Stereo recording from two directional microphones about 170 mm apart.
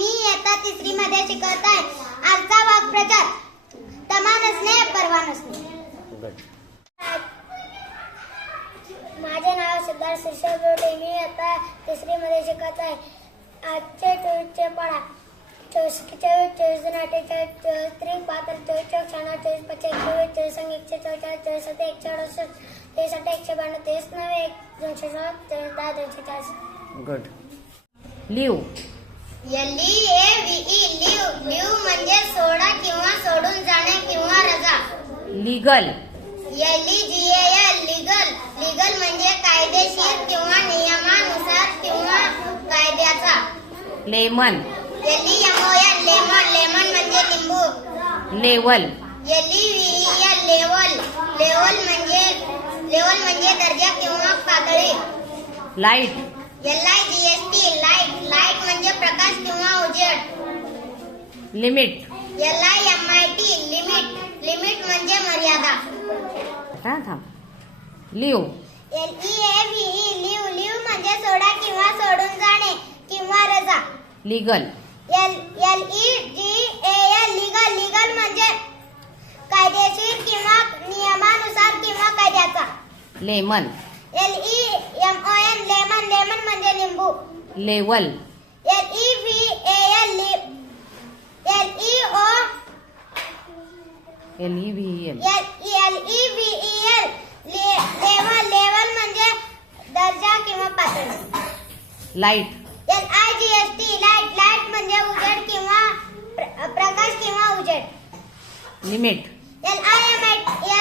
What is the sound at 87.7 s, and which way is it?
A child's voice, 15° left (ahead or behind).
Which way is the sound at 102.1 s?
15° left (ahead or behind).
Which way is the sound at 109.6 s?
15° left (ahead or behind).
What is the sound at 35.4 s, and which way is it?
A child's voice, 15° left (ahead or behind).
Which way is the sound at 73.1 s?
15° left (ahead or behind).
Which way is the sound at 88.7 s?
20° left (ahead or behind).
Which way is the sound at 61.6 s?
10° left (ahead or behind).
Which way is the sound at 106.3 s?
15° left (ahead or behind).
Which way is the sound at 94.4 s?
15° left (ahead or behind).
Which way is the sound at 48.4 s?
10° left (ahead or behind).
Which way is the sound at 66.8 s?
20° left (ahead or behind).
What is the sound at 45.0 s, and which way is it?
Child singing, 15° left (ahead or behind).